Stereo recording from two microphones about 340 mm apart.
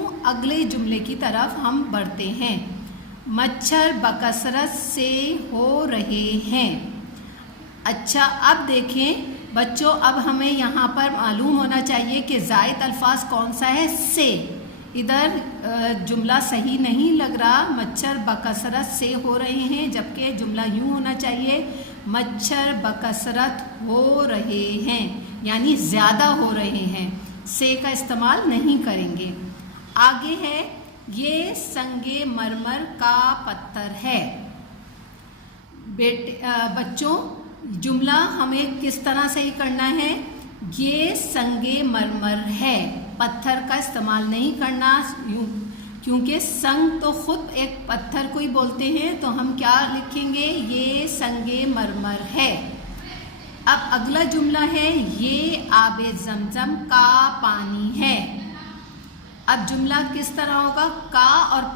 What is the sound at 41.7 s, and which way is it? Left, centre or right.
A woman's voice, left.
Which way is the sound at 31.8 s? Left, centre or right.
Left.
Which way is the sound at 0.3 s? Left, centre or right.
Left.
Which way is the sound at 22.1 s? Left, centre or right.
Left.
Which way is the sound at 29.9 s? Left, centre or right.
Left.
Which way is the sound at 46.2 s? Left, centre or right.
Left.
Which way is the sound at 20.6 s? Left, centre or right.
Left.